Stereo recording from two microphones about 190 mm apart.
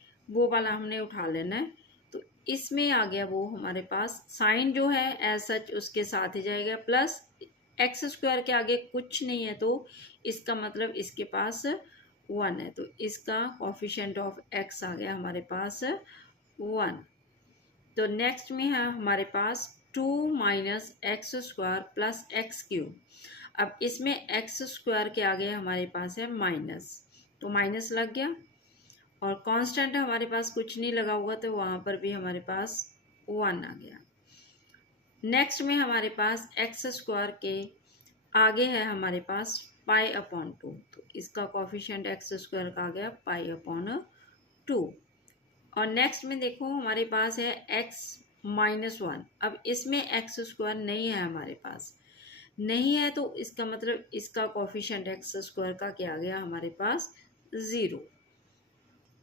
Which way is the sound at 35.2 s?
60° left (ahead or behind).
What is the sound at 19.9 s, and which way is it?
Speech, 60° left (ahead or behind).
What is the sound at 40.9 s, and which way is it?
Speech, 60° left (ahead or behind).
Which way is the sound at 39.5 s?
60° left (ahead or behind).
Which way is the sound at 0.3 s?
60° left (ahead or behind).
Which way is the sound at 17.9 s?
60° left (ahead or behind).